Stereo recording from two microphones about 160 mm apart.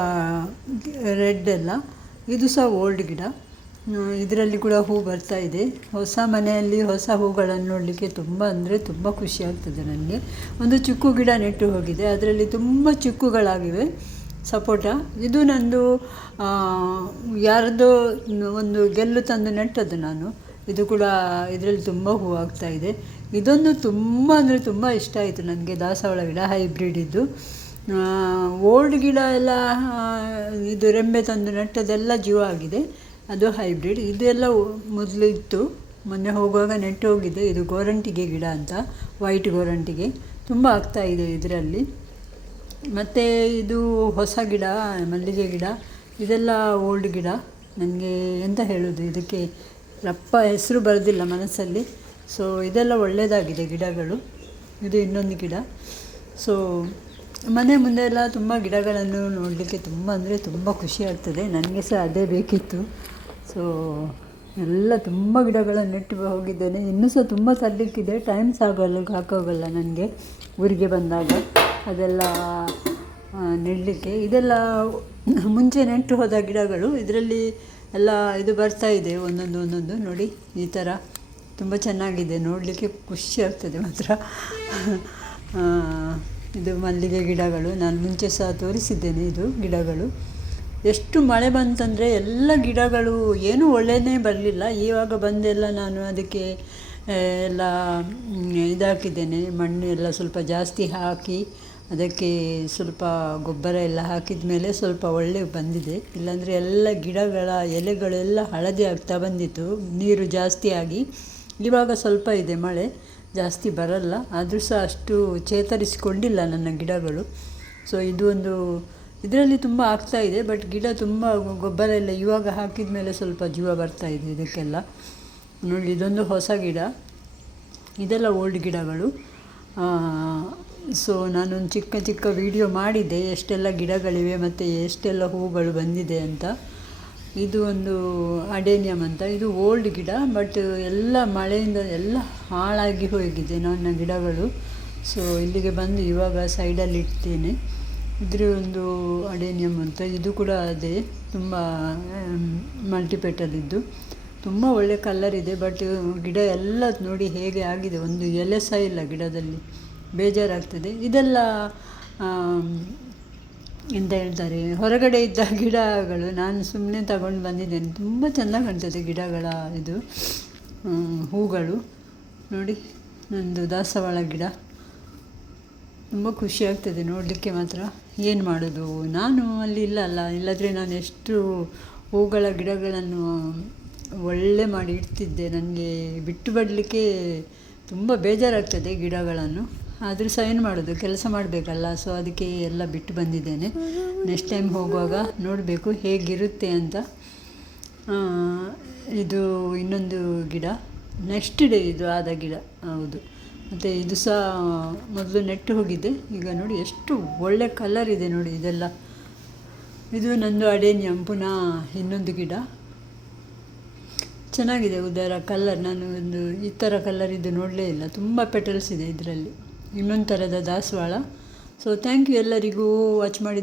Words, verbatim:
Red ಎಲ್ಲ, ಇದು ಸಹ ಓಲ್ಡ್ ಗಿಡ. ಇದರಲ್ಲಿ ಕೂಡ ಹೂ ಬರ್ತಾ ಇದೆ. ಹೊಸ ಮನೆಯಲ್ಲಿ ಹೊಸ ಹೂಗಳನ್ನು ನೋಡಲಿಕ್ಕೆ ತುಂಬ ಅಂದರೆ ತುಂಬ ಖುಷಿಯಾಗ್ತದೆ ನನಗೆ. ಒಂದು ಚಿಕ್ಕು ಗಿಡ ನೆಟ್ಟು ಹೋಗಿದೆ, ಅದರಲ್ಲಿ ತುಂಬ ಚಿಕ್ಕುಗಳಾಗಿವೆ ಸಪೋಟ. ಇದು ನಂದು ಯಾರದೋ ಒಂದು ಗೆಲ್ಲು ತಂದು ನೆಟ್ಟದ್ದು ನಾನು. ಇದು ಕೂಡ ಇದರಲ್ಲಿ ತುಂಬ ಹೂ ಆಗ್ತಾಯಿದೆ. ಇದೊಂದು ತುಂಬ ಅಂದರೆ ತುಂಬ ಇಷ್ಟ ಆಯಿತು ನನಗೆ, ದಾಸವಾಳ ಗಿಡ ಹೈಬ್ರಿಡ್ ಇದ್ದು. ಓಲ್ಡ್ ಗಿಡ ಎಲ್ಲ ಇದು ರೆಂಬೆ ತಂದು ನೆಟ್ಟದೆಲ್ಲ ಜೀವ ಆಗಿದೆ, ಅದು ಹೈಬ್ರಿಡ್. ಇದೆಲ್ಲ ಮೊದಲು ಇತ್ತು, ಮೊನ್ನೆ ಹೋಗುವಾಗ ನೆಟ್ಟು ಹೋಗಿದೆ. ಇದು ಗೋರಂಟಿಗೆ ಗಿಡ ಅಂತ, ವೈಟ್ ಗೋರಂಟಿಗೆ ತುಂಬ ಆಗ್ತಾಯಿದೆ ಇದರಲ್ಲಿ. ಮತ್ತು ಇದು ಹೊಸ ಗಿಡ ಮಲ್ಲಿಗೆ ಗಿಡ, ಇದೆಲ್ಲ ಓಲ್ಡ್ ಗಿಡ. ನನಗೆ ಎಂತ ಹೇಳೋದು, ಇದಕ್ಕೆ ರಪ್ಪ ಹೆಸರು ಬರೋದಿಲ್ಲ ಮನಸ್ಸಲ್ಲಿ. ಸೊ ಇದೆಲ್ಲ ಒಳ್ಳೆಯದಾಗಿದೆ ಗಿಡಗಳು. ಇದು ಇನ್ನೊಂದು ಗಿಡ. ಸೊ ಮನೆ ಮುಂದೆ ಎಲ್ಲ ತುಂಬ ಗಿಡಗಳನ್ನು ನೋಡಲಿಕ್ಕೆ ತುಂಬ ಅಂದರೆ ತುಂಬ ಖುಷಿಯಾಗ್ತದೆ. ನನಗೆ ಸಹ ಅದೇ ಬೇಕಿತ್ತು. ಸೊ ಎಲ್ಲ ತುಂಬ ಗಿಡಗಳನ್ನು ನೆಟ್ಟು ಹೋಗಿದ್ದೇನೆ. ಇನ್ನೂ ಸಹ ತುಂಬ ತರಲಿಕ್ಕಿದೆ, ಟೈಮ್ ಸಹ ಆಗೋಲ್ಲ ಹಾಕೋಗಲ್ಲ ನನಗೆ ಊರಿಗೆ ಬಂದಾಗ ಅದೆಲ್ಲ ನೆಡಲಿಕ್ಕೆ. ಇದೆಲ್ಲ ಮುಂಚೆ ನೆಟ್ಟು ಹೋದ ಗಿಡಗಳು. ಇದರಲ್ಲಿ ಎಲ್ಲ ಇದು ಬರ್ತಾಯಿದೆ ಒಂದೊಂದು ಒಂದೊಂದು ನೋಡಿ, ಈ ಥರ ತುಂಬ ಚೆನ್ನಾಗಿದೆ, ನೋಡಲಿಕ್ಕೆ ಖುಷಿ ಆಗ್ತದೆ ಮಾತ್ರ. ಇದು ಮಲ್ಲಿಗೆ ಗಿಡಗಳು, ನಾನು ಮುಂಚೆ ಸಹ ತೋರಿಸಿದ್ದೇನೆ. ಇದು ಗಿಡಗಳು ಎಷ್ಟು ಮಳೆ ಬಂತಂದರೆ ಎಲ್ಲ ಗಿಡಗಳು ಏನೂ ಒಳ್ಳೆಯದೇ ಬರಲಿಲ್ಲ. ಇವಾಗ ಬಂದೆಲ್ಲ ನಾನು ಅದಕ್ಕೆ ಎಲ್ಲ ಇದಾಕಿದ್ದೇನೆ, ಮಣ್ಣು ಎಲ್ಲ ಸ್ವಲ್ಪ ಜಾಸ್ತಿ ಹಾಕಿ ಅದಕ್ಕೆ ಸ್ವಲ್ಪ ಗೊಬ್ಬರ ಎಲ್ಲ ಹಾಕಿದ ಮೇಲೆ ಸ್ವಲ್ಪ ಒಳ್ಳೆ ಬಂದಿದೆ. ಇಲ್ಲಾಂದರೆ ಎಲ್ಲ ಗಿಡಗಳ ಎಲೆಗಳೆಲ್ಲ ಹಳದಿ ಆಗ್ತಾ ಬಂದಿತ್ತು ನೀರು ಜಾಸ್ತಿ ಆಗಿ. ಇವಾಗ ಸ್ವಲ್ಪ ಇದೆ, ಮಳೆ ಜಾಸ್ತಿ ಬರಲ್ಲ, ಆದರೂ ಸಹ ಅಷ್ಟು ಚೇತರಿಸಿಕೊಂಡಿಲ್ಲ ನನ್ನ ಗಿಡಗಳು. ಸೊ ಇದು ಒಂದು ಇದರಲ್ಲಿ ತುಂಬ ಆಗ್ತಾಯಿದೆ, ಬಟ್ ಗಿಡ ತುಂಬ ಗೊಬ್ಬರ ಎಲ್ಲ ಇವಾಗ ಹಾಕಿದ ಮೇಲೆ ಸ್ವಲ್ಪ ಜೀವ ಬರ್ತಾಯಿದೆ ಇದಕ್ಕೆಲ್ಲ. ನೋಡಿ ಇದೊಂದು ಹೊಸ ಗಿಡ, ಇದೆಲ್ಲ ಓಲ್ಡ್ ಗಿಡಗಳು. ಸೊ ನಾನೊಂದು ಚಿಕ್ಕ ಚಿಕ್ಕ ವಿಡಿಯೋ ಮಾಡಿದ್ದೆ ಎಷ್ಟೆಲ್ಲ ಗಿಡಗಳಿವೆ ಮತ್ತು ಎಷ್ಟೆಲ್ಲ ಹೂಗಳು ಬಂದಿದೆ ಅಂತ. ಇದು ಒಂದು ಅಡೇನಿಯಮ್ ಅಂತ, ಇದು ಓಲ್ಡ್ ಗಿಡ, ಬಟ್ ಎಲ್ಲ ಮಳೆಯಿಂದ ಎಲ್ಲ ಹಾಳಾಗಿ ಹೋಗಿದೆ ನನ್ನ ಗಿಡಗಳು. ಸೊ ಇಲ್ಲಿಗೆ ಬಂದು ಇವಾಗ ಸೈಡಲ್ಲಿ ಇಡ್ತೇನೆ. ಇದ್ರ ಒಂದು ಅಡೇನಿಯಮ್ ಅಂತ, ಇದು ಕೂಡ ಅದೇ ತುಂಬ ಮಲ್ಟಿಪೆಟಲಿದ್ದು, ತುಂಬ ಒಳ್ಳೆ ಕಲರ್ ಇದೆ. ಬಟ್ ಗಿಡ ಎಲ್ಲ ನೋಡಿ ಹೇಗೆ ಆಗಿದೆ, ಒಂದು ಎಲೆ ಸಹ ಇಲ್ಲ ಗಿಡದಲ್ಲಿ, ಬೇಜಾರಾಗ್ತದೆ. ಇದೆಲ್ಲ ಎಂತ ಹೇಳ್ತಾರೆ, ಹೊರಗಡೆ ಇದ್ದ ಗಿಡಗಳು ನಾನು ಸುಮ್ಮನೆ ತಗೊಂಡು ಬಂದಿದ್ದೇನೆ. ತುಂಬ ಚೆಂದ ಕಾಣ್ತದೆ ಗಿಡಗಳ ಇದು ಹೂಗಳು. ನೋಡಿ ನಂದು ದಾಸವಾಳ ಗಿಡ, ತುಂಬ ಖುಷಿಯಾಗ್ತದೆ ನೋಡಲಿಕ್ಕೆ ಮಾತ್ರ. ಏನು ಮಾಡೋದು, ನಾನು ಅಲ್ಲಿ ಇಲ್ಲ ಅಲ್ಲ, ಇಲ್ಲದ್ರೆ ನಾನು ಎಷ್ಟು ಹೂಗಳ ಗಿಡಗಳನ್ನು ಒಳ್ಳೆ ಮಾಡಿ ಇಡ್ತಿದ್ದೆ. ನನಗೆ ಬಿಟ್ಟು ಬಿಡಲಿಕ್ಕೆ ತುಂಬ ಬೇಜಾರಾಗ್ತದೆ ಗಿಡಗಳನ್ನು. ಆದರೂ ಸಹ ಏನು ಮಾಡೋದು, ಕೆಲಸ ಮಾಡಬೇಕಲ್ಲ. ಸೊ ಅದಕ್ಕೆ ಎಲ್ಲ ಬಿಟ್ಟು ಬಂದಿದ್ದೇನೆ. ನೆಕ್ಸ್ಟ್ ಟೈಮ್ ಹೋಗುವಾಗ ನೋಡಬೇಕು ಹೇಗಿರುತ್ತೆ ಅಂತ. ಇದು ಇನ್ನೊಂದು ಗಿಡ, ನೆಕ್ಸ್ಟ್ ಡೇ ಇದು ಆದ ಗಿಡ, ಹೌದು. ಮತ್ತು ಇದು ಸಹ ಮೊದಲು ನೆಟ್ಟು ಹೋಗಿದೆ. ಈಗ ನೋಡಿ ಎಷ್ಟು ಒಳ್ಳೆ ಕಲರ್ ಇದೆ ನೋಡಿ ಇದೆಲ್ಲ. ಇದು ನಂದು ಅಡೇನಿಯಮ್, ಪುನಃ ಇನ್ನೊಂದು ಗಿಡ ಚೆನ್ನಾಗಿದೆ ಉದರ ಕಲರ್. ನಾನು ಒಂದು ಈ ಥರ ಕಲರ್ ಇದು ನೋಡಲೇ ಇಲ್ಲ, ತುಂಬ ಪೆಟಲ್ಸ್ ಇದೆ ಇದರಲ್ಲಿ. ಇನ್ನೊಂದು ಥರದ ದಾಸವಾಳ. ಸೊ ಥ್ಯಾಂಕ್ ಯು ಎಲ್ಲರಿಗೂ ವಾಚ್ ಮಾಡಿ.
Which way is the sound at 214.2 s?
10° left (ahead or behind).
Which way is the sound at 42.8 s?
10° left (ahead or behind).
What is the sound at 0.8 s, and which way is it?
A woman's voice, 10° left (ahead or behind).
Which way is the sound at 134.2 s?
15° left (ahead or behind).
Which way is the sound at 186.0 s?
5° left (ahead or behind).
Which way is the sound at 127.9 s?
10° left (ahead or behind).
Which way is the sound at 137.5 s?
10° left (ahead or behind).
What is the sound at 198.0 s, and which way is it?
Speech, 5° left (ahead or behind).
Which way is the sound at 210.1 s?
10° left (ahead or behind).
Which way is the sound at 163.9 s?
10° left (ahead or behind).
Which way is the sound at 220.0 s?
10° left (ahead or behind).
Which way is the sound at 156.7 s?
10° left (ahead or behind).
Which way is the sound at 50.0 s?
10° left (ahead or behind).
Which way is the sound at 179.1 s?
10° left (ahead or behind).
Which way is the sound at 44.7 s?
10° left (ahead or behind).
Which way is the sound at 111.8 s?
10° left (ahead or behind).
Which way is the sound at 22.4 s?
5° left (ahead or behind).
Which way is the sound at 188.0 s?
10° left (ahead or behind).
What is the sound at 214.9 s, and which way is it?
Mantra, 10° left (ahead or behind).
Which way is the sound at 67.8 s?
10° left (ahead or behind).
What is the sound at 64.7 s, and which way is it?
Speech, 15° left (ahead or behind).